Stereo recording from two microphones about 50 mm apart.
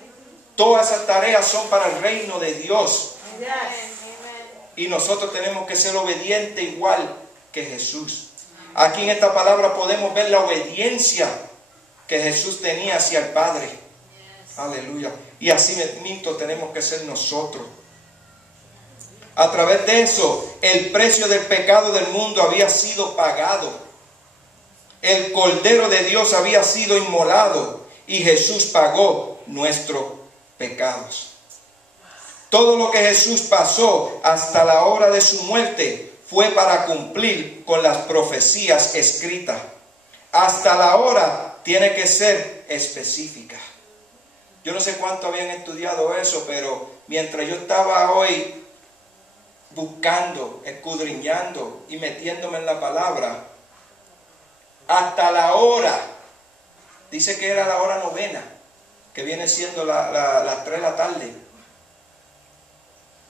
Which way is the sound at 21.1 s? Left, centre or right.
Left.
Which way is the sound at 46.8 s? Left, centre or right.
Left.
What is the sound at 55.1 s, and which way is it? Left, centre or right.
Speech, left.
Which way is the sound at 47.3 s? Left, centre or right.
Left.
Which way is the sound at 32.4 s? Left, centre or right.
Left.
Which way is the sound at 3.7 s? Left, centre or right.
Left.